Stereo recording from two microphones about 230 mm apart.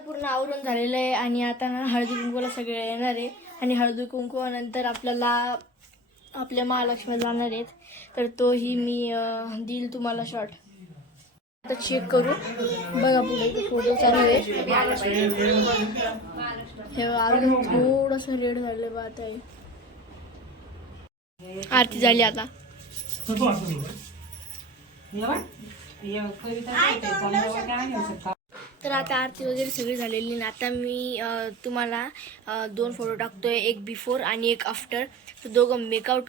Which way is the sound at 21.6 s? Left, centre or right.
Centre.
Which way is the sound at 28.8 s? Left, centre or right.
Centre.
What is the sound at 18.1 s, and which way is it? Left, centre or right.
A woman's voice, centre.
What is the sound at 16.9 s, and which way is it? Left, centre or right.
A woman's voice, centre.